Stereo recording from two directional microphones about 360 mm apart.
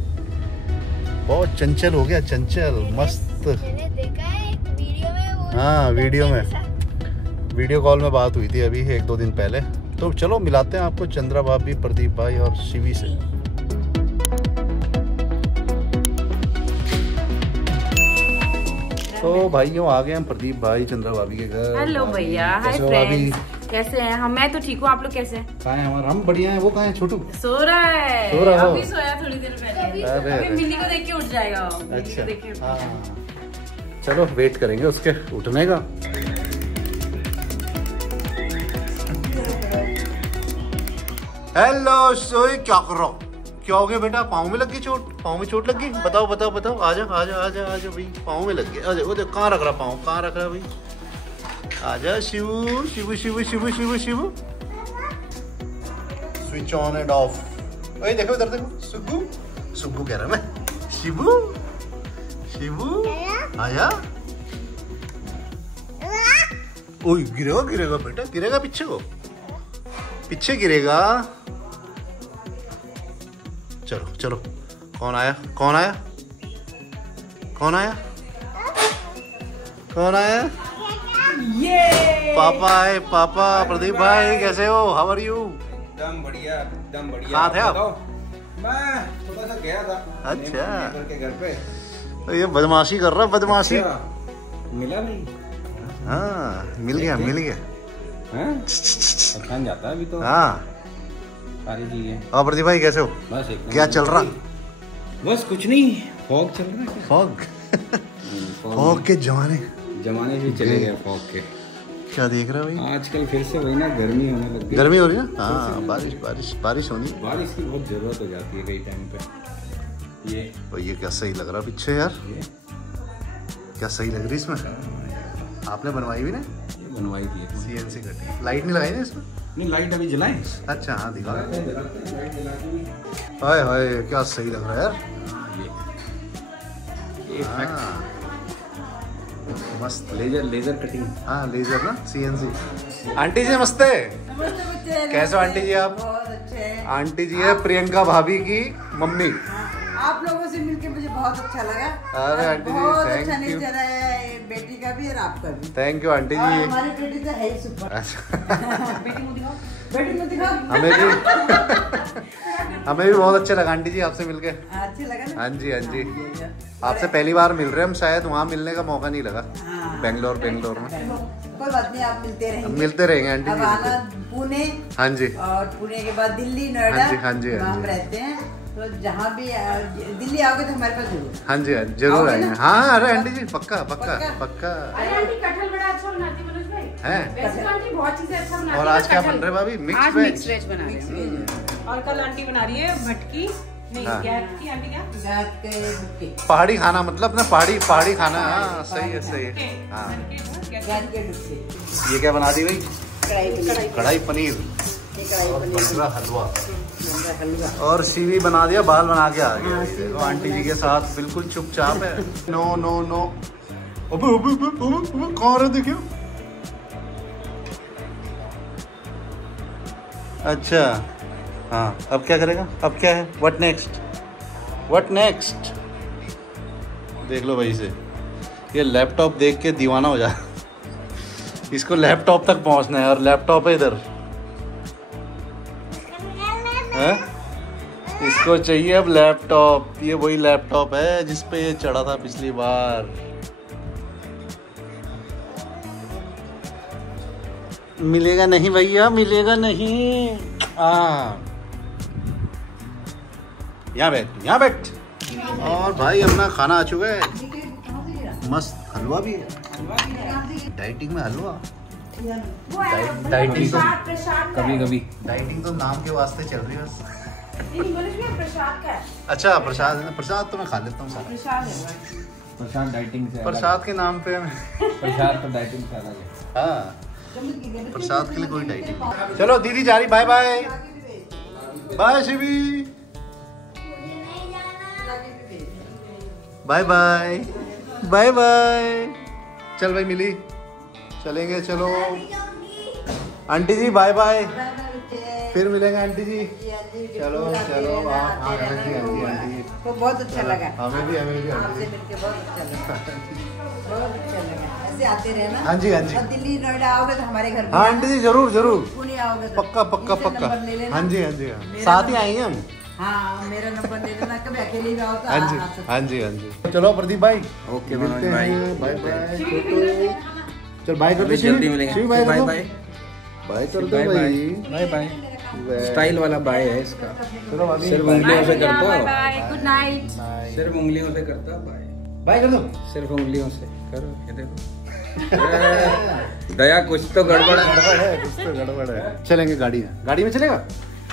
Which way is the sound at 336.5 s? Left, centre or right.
Centre.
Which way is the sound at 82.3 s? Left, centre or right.
Centre.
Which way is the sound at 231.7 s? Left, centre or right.
Centre.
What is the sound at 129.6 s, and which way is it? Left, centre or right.
Speech, centre.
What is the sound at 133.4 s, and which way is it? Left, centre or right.
Speech, centre.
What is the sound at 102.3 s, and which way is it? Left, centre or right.
A man's voice, centre.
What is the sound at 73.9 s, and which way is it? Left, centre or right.
Speech, centre.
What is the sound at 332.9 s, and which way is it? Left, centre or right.
Speech, centre.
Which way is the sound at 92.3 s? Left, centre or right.
Centre.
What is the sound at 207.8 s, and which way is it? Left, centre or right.
Speech, centre.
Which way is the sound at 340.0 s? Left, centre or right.
Centre.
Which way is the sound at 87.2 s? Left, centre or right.
Centre.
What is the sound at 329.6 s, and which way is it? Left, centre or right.
Speech, centre.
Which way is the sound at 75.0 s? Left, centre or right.
Centre.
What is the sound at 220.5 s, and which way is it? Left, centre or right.
A man's voice, centre.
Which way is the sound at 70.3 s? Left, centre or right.
Centre.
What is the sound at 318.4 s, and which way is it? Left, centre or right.
Speech, centre.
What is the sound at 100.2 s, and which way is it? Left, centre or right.
A man's voice, centre.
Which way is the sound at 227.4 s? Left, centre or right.
Centre.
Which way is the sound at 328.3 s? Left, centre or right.
Centre.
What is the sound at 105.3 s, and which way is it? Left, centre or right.
Speech, centre.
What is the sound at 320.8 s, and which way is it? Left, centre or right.
Speech, centre.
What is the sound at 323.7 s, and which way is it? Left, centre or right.
Speech, centre.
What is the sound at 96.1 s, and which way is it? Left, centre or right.
A man's voice, centre.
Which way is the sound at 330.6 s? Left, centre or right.
Left.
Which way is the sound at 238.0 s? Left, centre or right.
Centre.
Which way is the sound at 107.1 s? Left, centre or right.
Left.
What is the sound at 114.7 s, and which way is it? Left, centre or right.
Speech, centre.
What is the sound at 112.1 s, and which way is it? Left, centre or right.
A man's voice, centre.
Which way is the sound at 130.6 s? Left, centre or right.
Centre.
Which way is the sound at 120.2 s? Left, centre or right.
Centre.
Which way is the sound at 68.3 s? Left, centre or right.
Centre.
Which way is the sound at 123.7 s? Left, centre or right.
Centre.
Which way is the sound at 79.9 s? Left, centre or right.
Centre.